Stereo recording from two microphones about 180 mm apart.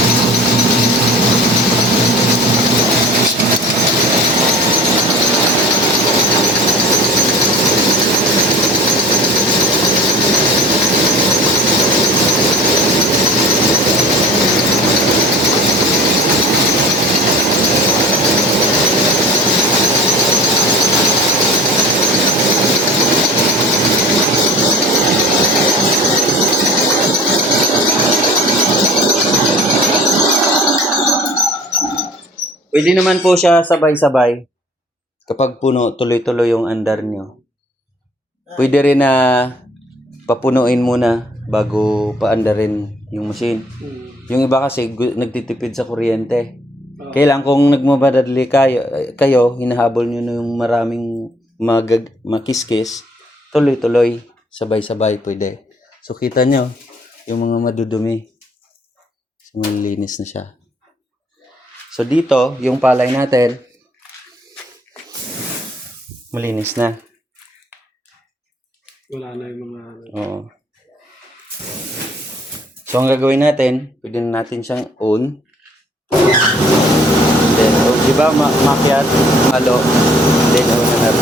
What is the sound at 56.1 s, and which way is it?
Speech, 55° left (ahead or behind).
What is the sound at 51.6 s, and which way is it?
Speech, 15° left (ahead or behind).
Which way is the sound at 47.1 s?
15° left (ahead or behind).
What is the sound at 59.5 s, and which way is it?
Speech, 50° left (ahead or behind).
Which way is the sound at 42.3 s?
15° left (ahead or behind).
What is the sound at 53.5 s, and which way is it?
Speech, centre (ahead or behind).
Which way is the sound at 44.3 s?
15° left (ahead or behind).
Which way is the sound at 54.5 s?
30° left (ahead or behind).